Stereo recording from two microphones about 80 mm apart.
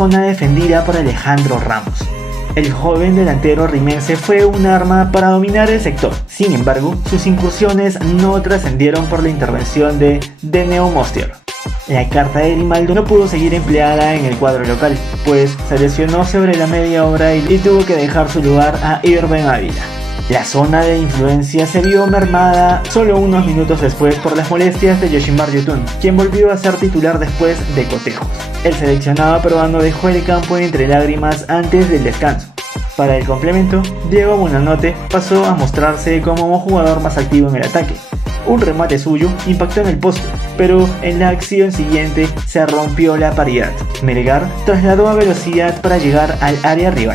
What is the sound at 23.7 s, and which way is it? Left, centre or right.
Speech, centre.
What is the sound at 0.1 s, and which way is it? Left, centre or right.
Music, centre.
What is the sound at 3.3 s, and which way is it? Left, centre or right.
Music, centre.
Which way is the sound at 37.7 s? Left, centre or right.
Centre.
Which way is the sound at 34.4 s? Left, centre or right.
Centre.